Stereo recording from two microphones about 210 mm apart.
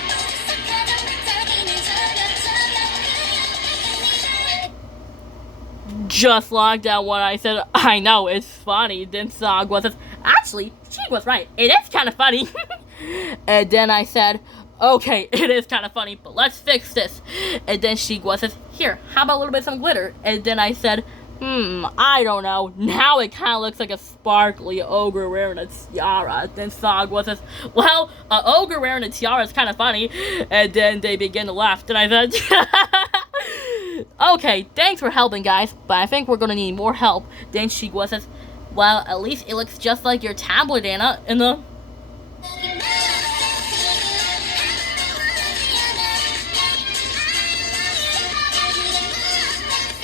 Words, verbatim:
Just logged out what I said. I know, it's funny. Then Sagwa says, actually, she was right. It is kind of funny. And then I said, okay, it is kind of funny, but let's fix this. And then Shigwa says, here, how about a little bit of some glitter? And then I said, hmm, I don't know. Now it kind of looks like a sparkly ogre wearing a tiara. Then Sagwa says, well, an ogre wearing a tiara is kind of funny. And then they begin to laugh. Then I said, okay, thanks for helping, guys, but I think we're gonna need more help. Then Shigwa says, well, at least it looks just like your tablet, Anna, in the...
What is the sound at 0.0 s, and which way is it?
Music, 50° left (ahead or behind).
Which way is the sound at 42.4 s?
50° left (ahead or behind).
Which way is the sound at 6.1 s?
Centre (ahead or behind).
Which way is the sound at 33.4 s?
10° left (ahead or behind).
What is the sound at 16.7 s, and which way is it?
Speech, centre (ahead or behind).